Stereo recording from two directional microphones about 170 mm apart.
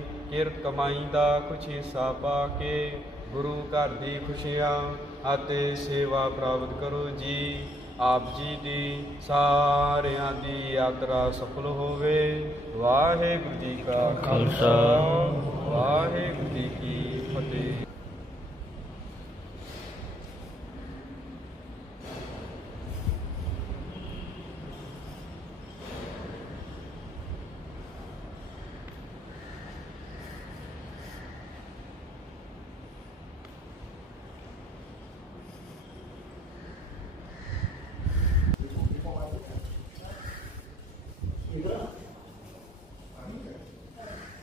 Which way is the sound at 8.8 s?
5° right (ahead or behind).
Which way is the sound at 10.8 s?
5° right (ahead or behind).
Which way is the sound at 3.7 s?
25° right (ahead or behind).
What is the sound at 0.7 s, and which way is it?
Mantra, 5° right (ahead or behind).